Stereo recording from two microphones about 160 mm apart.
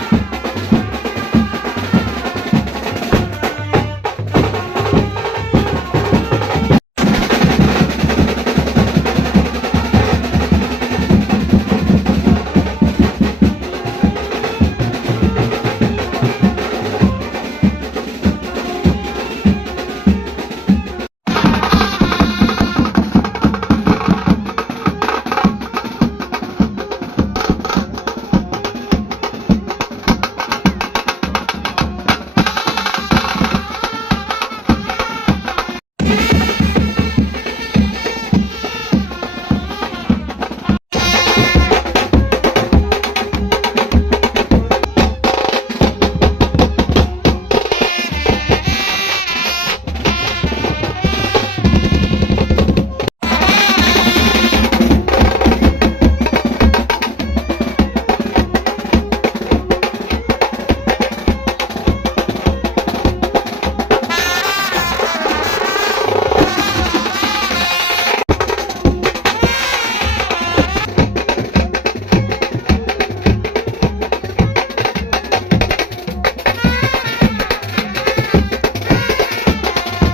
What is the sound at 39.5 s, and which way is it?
Music, 15° right (ahead or behind).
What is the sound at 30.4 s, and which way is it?
Music, 15° right (ahead or behind).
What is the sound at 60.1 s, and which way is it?
Music, 60° left (ahead or behind).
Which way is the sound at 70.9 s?
50° left (ahead or behind).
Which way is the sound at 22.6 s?
15° left (ahead or behind).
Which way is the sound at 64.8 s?
20° right (ahead or behind).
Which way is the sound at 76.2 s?
75° left (ahead or behind).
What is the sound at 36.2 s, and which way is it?
Music, 60° right (ahead or behind).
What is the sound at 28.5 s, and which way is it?
Music, 45° right (ahead or behind).